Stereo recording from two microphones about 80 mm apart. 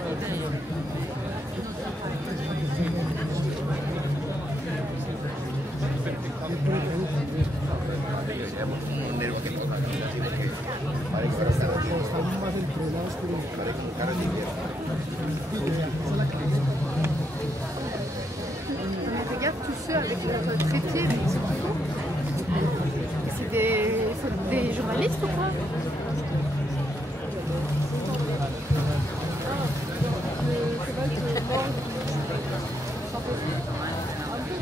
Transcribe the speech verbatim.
Regarde tous ceux avec leur trépied, mais ils sont fous. C'est des, des journalistes ou quoi? Le cheval te mord.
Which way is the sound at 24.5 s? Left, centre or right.
Right.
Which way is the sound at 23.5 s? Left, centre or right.
Right.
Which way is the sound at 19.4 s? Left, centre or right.
Right.